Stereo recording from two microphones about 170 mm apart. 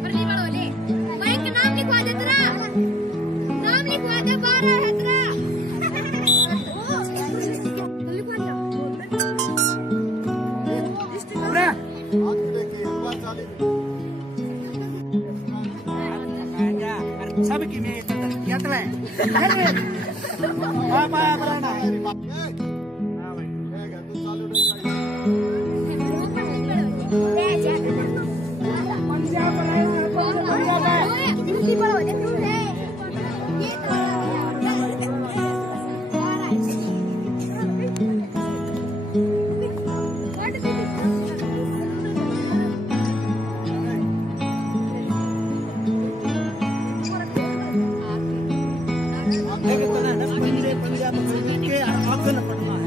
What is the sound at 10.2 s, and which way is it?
Music, centre (ahead or behind).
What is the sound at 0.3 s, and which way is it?
Music, 55° right (ahead or behind).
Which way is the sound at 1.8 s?
55° right (ahead or behind).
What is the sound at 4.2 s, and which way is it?
Music, 55° right (ahead or behind).